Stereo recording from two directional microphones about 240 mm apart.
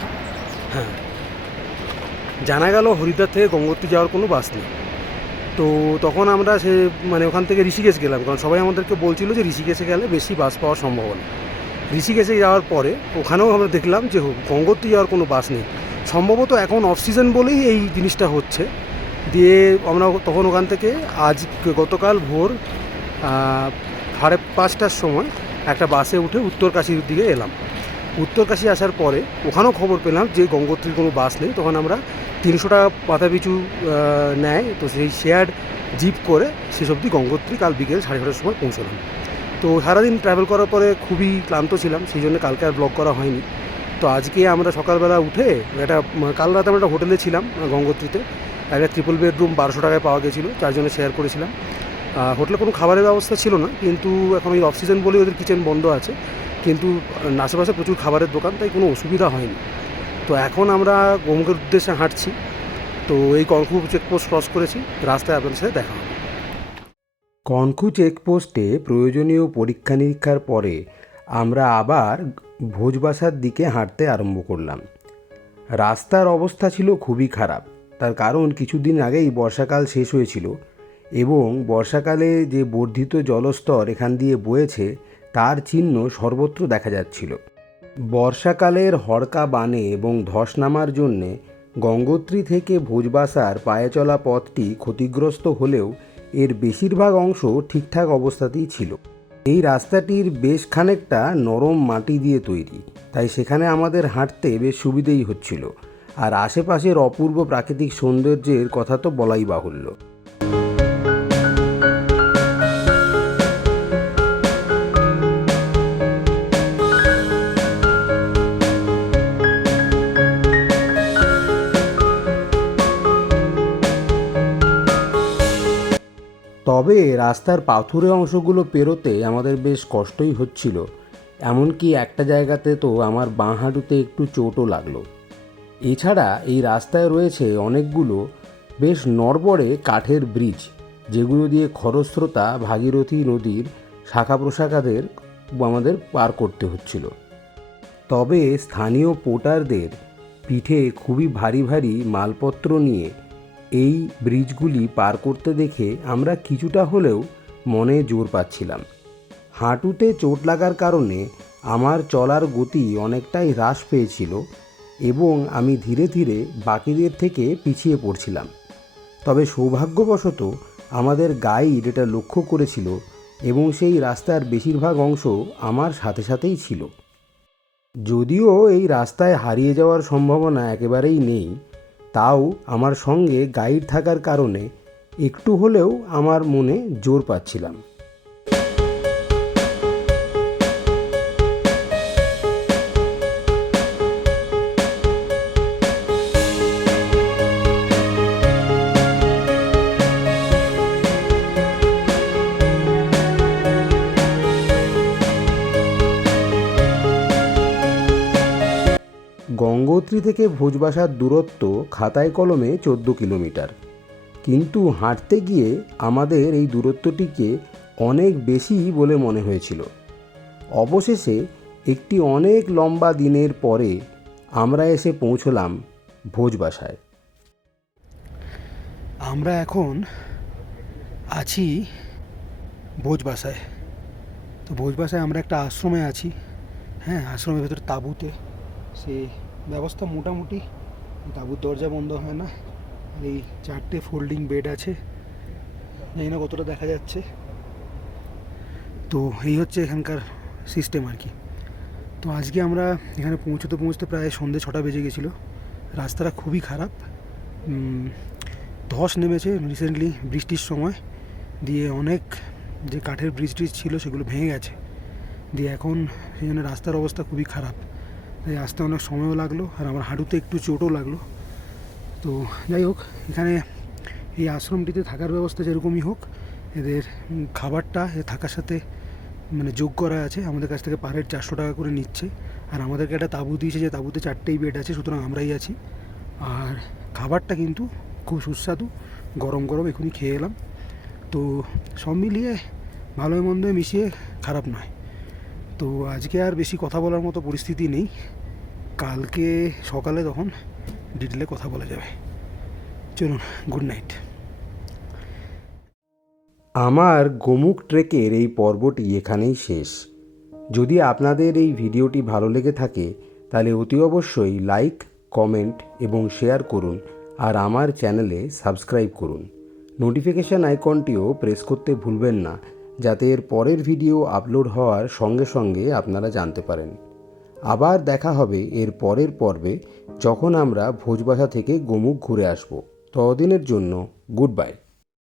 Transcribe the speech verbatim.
হ্যাঁ, জানা গেল হরিদ্বার থেকে গঙ্গোত্রী যাওয়ার কোনো বাস নেই। তো তখন আমরা সে মানে ওখান থেকে ঋষিকেশ গেলাম, কারণ সবাই আমাদেরকে বলছিল যে ঋষিকেশে গেলে বেশি বাস পাওয়ার সম্ভাবনা। ঋষিকেশে যাওয়ার পরে ওখানেও আমরা দেখলাম যে গঙ্গোত্রী যাওয়ার কোনো বাস নেই। সম্ভবত এখন অফ সিজন বলেই এই জিনিসটা হচ্ছে। দিয়ে আমরা তখন ওখান থেকে আজ গতকাল ভোর সাড়ে পাঁচটার সময় একটা বাসে উঠে উত্তরকাশীর দিকে এলাম। উত্তরকাশী আসার পরে ওখানেও খবর পেলাম যে গঙ্গোত্রীর কোনো বাস নেই। তখন আমরা তিনশো টাকা মাথা পিছু নেয়, তো সেই শেয়ার জিপ করে সেসব দিয়ে গঙ্গোত্রী কাল বিকেল সাড়ে ছটার সময় পৌঁছলাম। তো সারাদিন ট্রাভেল করার পরে খুবই ক্লান্ত ছিলাম, সেই জন্য কালকে আর ব্লগ করা হয়নি। তো আজকে আমরা সকালবেলা উঠে একটা কাল রাতে আমরা একটা হোটেলে ছিলাম গঙ্গোত্রীতে, একটা ট্রিপল বেডরুম বারোশো টাকায় পাওয়া গেছিলো, চারজনে শেয়ার করেছিলাম। হোটেলে কোনো খাবারের ব্যবস্থা ছিল না, কিন্তু এখন এই অফ সিজন বলে ওদের কিচেন বন্ধ আছে, কিন্তু আশেপাশে প্রচুর খাবারের দোকান, তাই কোনো অসুবিধা হয়নি। তো এখন আমরা গোমুখের উদ্দেশ্যে হাঁটছি। তো এই কনকু চেকপোস্ট ক্রস করেছি, রাস্তায় আপনাদের সাথে দেখা হবে। কনকু চেকপোস্টে প্রয়োজনীয় পরীক্ষা নিরীক্ষার পরে আমরা আবার ভোজবাসার দিকে হাঁটতে আরম্ভ করলাম। রাস্তার অবস্থা ছিল খুবই খারাপ, তার কারণ কিছুদিন আগেই বর্ষাকাল শেষ হয়েছিল এবং বর্ষাকালে যে বর্ধিত জলস্তর এখান দিয়ে বয়েছে তার চিহ্ন সর্বত্র দেখা যাচ্ছিল। বর্ষাকালের হড়কা বানে এবং ধস নামার জন্যে গঙ্গোত্রী থেকে ভোজবাসার পায়ে চলা পথটি ক্ষতিগ্রস্ত হলেও এর বেশিরভাগ অংশ ঠিকঠাক অবস্থাতেই ছিল। এই রাস্তাটির বেশ খানিকটা নরম মাটি দিয়ে তৈরি, তাই সেখানে আমাদের হাঁটতে বেশ সুবিধেই হচ্ছিল। আর আশেপাশের অপূর্ব প্রাকৃতিক সৌন্দর্যের কথা তো বলাই বাহুল্য। তবে রাস্তার পাথুরে অংশগুলো পেরোতে আমাদের বেশ কষ্টই হচ্ছিল, এমনকি একটা জায়গাতে তো আমার বাঁ হাঁটুতে একটু চোটও লাগলো। এছাড়া এই রাস্তায় রয়েছে অনেকগুলো বেশ নড়বড়ে কাঠের ব্রিজ, যেগুলো দিয়ে খরস্রোতা ভাগীরথী নদীর শাখা প্রশাখাদের আমাদের পার করতে হচ্ছিল। তবে স্থানীয় পোর্টারদের পিঠে খুবই ভারী ভারী মালপত্র নিয়ে এই ব্রিজগুলি পার করতে দেখে আমরা কিছুটা হলেও মনে জোর পাচ্ছিলাম। হাঁটুতে চোট লাগার কারণে আমার চলার গতি অনেকটাই হ্রাস পেয়েছিল এবং আমি ধীরে ধীরে বাকিদের থেকে পিছিয়ে পড়ছিলাম। তবে সৌভাগ্যবশত আমাদের গাইড এটা লক্ষ্য করেছিল এবং সেই রাস্তার বেশিরভাগ অংশ আমার সাথে সাথেই ছিল। যদিও এই রাস্তায় হারিয়ে যাওয়ার সম্ভাবনা একেবারেই নেই, তাও আমার সঙ্গে গাইড থাকার কারণে একটু হলেও আমার মনে জোর পাচ্ছিলাম। গঙ্গোত্রী থেকে ভোজবাসার দূরত্ব খাতায় কলমে চোদ্দো কিলোমিটার, কিন্তু হাঁটতে গিয়ে আমাদের এই দূরত্বটিকে অনেক বেশি বলে মনে হয়েছিল। অবশেষে একটি অনেক লম্বা দিনের পরে আমরা এসে পৌঁছলাম ভোজবাসায়। আমরা এখন আছি ভোজবাসায়। তো ভোজবাসায় আমরা একটা আশ্রমে আছি। হ্যাঁ, আশ্রমের ভেতর তাঁবুতে সে ব্যবস্থা মোটামুটি, তাঁবুর দরজা বন্ধ হয় না। এই চারটে ফোল্ডিং বেড আছে, জানি না কতটা দেখা যাচ্ছে। তো এই হচ্ছে এখানকার সিস্টেম আর কি। তো আজকে আমরা এখানে পৌঁছতে পৌঁছতে প্রায় সন্ধ্যে ছটা বেজে গেছিলো। রাস্তাটা খুবই খারাপ, ধস নেমেছে রিসেন্টলি বৃষ্টির সময়, দিয়ে অনেক যে কাঠের ব্রিজ ট্রিজ ছিল সেগুলো ভেঙে গেছে, দিয়ে এখন সেই জন্য রাস্তার অবস্থা খুবই খারাপ। তাই আসতে অনেক সময়ও লাগলো, আর আমার হাঁটুতে একটু চোটও লাগলো। তো যাই হোক, এখানে এই আশ্রমটিতে থাকার ব্যবস্থা যেরকমই হোক, এদের খাবারটা এ থাকার সাথে মানে যোগ করা আছে। আমাদের কাছ থেকে পার হেড চারশো টাকা করে নিচ্ছে, আর আমাদেরকে একটা তাঁবু দিয়েছে, যে তাঁবুতে চারটেই বেড আছে, সুতরাং আমরাই আছি। আর খাবারটা কিন্তু খুব সুস্বাদু, গরম গরম এখনই খেয়ে এলাম। তো সব মিলিয়ে ভালোই মন্দে মিশিয়ে খারাপ নয়। তো আজকে আর বেশি কথা বলার মতো পরিস্থিতি নেই, কালকে সকালে তখন ডিটেলে কথা বলা যাবে। চলুন, গুড নাইট। আমার গোমুখ ট্রেকের এই পর্বটি এখানেই শেষ। যদি আপনাদের এই ভিডিওটি ভালো লেগে থাকে তাহলে অতি অবশ্যই লাইক, কমেন্ট এবং শেয়ার করুন, আর আমার চ্যানেলে সাবস্ক্রাইব করুন। নোটিফিকেশান আইকনটিও প্রেস করতে ভুলবেন না, যাতে এর পরের ভিডিও আপলোড হওয়ার সঙ্গে সঙ্গে আপনারা জানতে পারেন। আবার দেখা হবে এর পরের পর্বে, যখন আমরা ভোজবাসা থেকে গোমুখ ঘুরে আসব। ততদিনের জন্য গুড বাই।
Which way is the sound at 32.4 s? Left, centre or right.
Centre.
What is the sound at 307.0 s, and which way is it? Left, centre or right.
Speech, centre.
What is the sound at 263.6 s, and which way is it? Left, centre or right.
A man's voice, centre.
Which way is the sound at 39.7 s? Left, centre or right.
Centre.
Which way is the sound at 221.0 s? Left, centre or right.
Centre.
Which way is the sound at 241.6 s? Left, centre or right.
Right.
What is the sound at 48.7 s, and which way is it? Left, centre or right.
Speech, centre.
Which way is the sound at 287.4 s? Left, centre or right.
Centre.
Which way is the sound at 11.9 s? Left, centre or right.
Centre.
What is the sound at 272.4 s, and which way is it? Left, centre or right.
A man's voice, centre.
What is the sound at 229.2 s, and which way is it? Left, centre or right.
Speech, centre.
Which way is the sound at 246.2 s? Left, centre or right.
Right.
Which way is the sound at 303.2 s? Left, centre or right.
Centre.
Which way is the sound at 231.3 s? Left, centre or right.
Centre.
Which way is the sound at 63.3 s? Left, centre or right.
Centre.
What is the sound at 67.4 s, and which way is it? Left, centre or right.
Speech, centre.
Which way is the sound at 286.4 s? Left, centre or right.
Centre.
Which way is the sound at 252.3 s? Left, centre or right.
Centre.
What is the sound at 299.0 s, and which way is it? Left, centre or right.
Speech, centre.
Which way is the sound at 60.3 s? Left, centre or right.
Centre.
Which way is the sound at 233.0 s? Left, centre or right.
Centre.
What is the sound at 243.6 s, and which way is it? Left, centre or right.
Speech, centre.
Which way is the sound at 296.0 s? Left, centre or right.
Centre.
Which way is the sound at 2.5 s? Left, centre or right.
Centre.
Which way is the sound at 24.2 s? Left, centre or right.
Centre.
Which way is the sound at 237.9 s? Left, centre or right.
Centre.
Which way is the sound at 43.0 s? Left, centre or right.
Centre.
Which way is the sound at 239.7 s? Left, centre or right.
Right.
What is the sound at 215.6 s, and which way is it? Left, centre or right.
Speech, centre.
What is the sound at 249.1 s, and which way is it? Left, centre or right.
Speech, centre.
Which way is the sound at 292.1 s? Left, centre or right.
Centre.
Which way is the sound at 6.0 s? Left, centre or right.
Centre.